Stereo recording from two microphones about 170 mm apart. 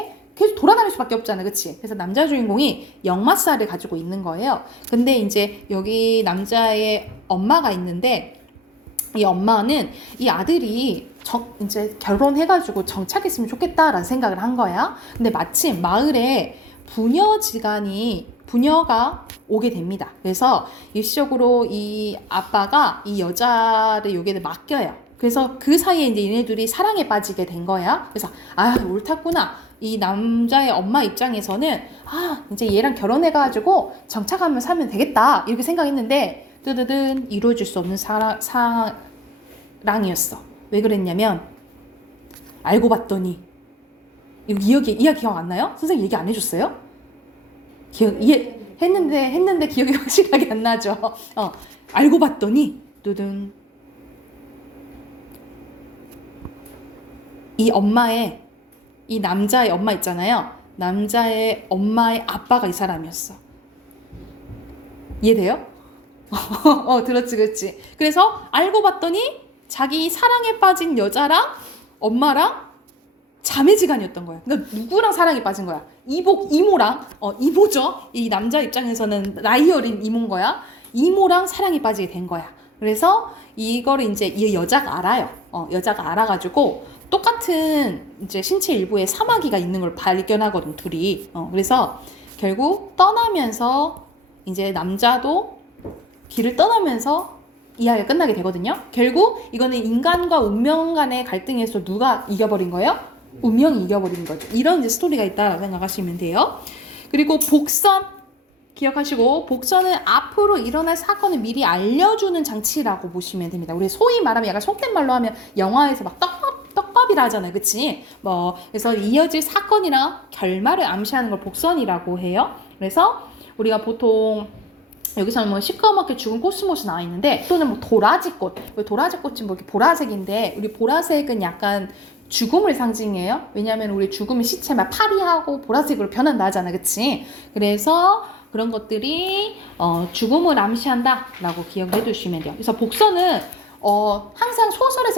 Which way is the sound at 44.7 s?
15° left (ahead or behind).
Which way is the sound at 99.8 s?
15° left (ahead or behind).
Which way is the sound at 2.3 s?
25° left (ahead or behind).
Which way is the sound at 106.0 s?
40° left (ahead or behind).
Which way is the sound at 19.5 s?
35° left (ahead or behind).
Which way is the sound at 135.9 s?
10° left (ahead or behind).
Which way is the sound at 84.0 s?
45° left (ahead or behind).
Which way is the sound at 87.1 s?
45° left (ahead or behind).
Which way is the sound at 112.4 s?
20° left (ahead or behind).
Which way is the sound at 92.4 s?
45° left (ahead or behind).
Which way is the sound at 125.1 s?
30° left (ahead or behind).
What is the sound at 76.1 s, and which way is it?
A woman's voice, 30° left (ahead or behind).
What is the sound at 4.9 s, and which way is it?
A woman's voice, 25° left (ahead or behind).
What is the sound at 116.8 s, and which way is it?
A woman's voice, 15° left (ahead or behind).